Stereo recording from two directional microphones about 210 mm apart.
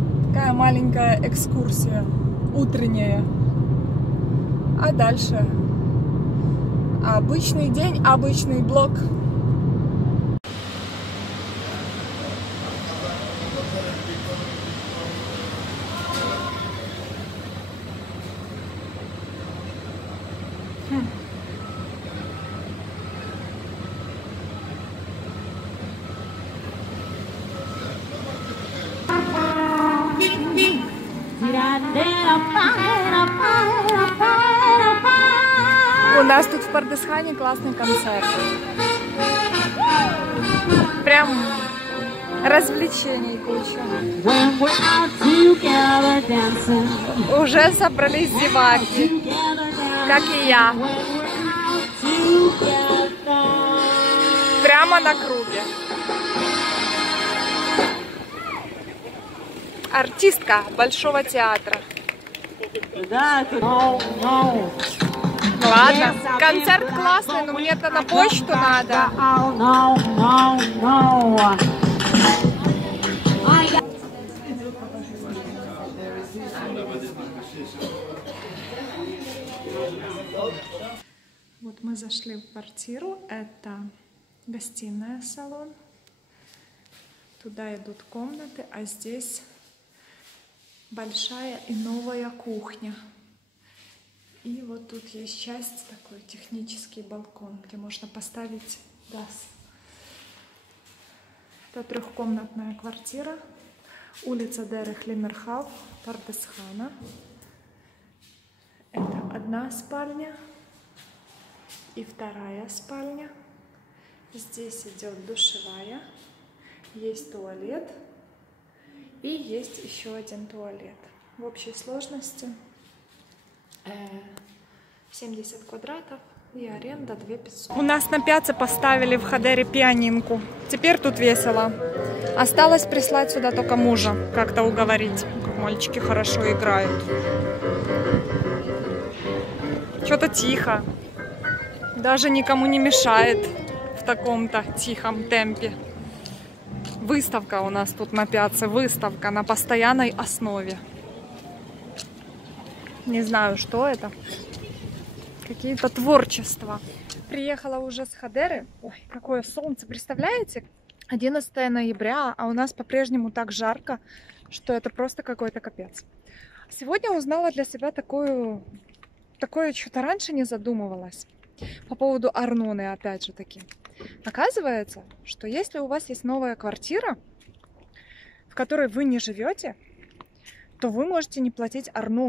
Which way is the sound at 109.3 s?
5° left (ahead or behind).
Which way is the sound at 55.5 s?
5° left (ahead or behind).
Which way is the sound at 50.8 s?
5° left (ahead or behind).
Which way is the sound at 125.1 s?
5° left (ahead or behind).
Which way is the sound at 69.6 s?
5° right (ahead or behind).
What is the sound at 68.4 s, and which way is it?
Speech, centre (ahead or behind).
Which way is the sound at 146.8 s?
Centre (ahead or behind).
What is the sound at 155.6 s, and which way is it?
Speech, 15° right (ahead or behind).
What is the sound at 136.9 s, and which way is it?
Music, 10° right (ahead or behind).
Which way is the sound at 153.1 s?
10° right (ahead or behind).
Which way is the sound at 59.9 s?
Centre (ahead or behind).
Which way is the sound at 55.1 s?
20° left (ahead or behind).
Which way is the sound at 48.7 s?
40° right (ahead or behind).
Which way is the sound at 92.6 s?
Centre (ahead or behind).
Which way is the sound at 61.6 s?
40° left (ahead or behind).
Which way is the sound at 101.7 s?
10° right (ahead or behind).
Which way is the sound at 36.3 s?
10° right (ahead or behind).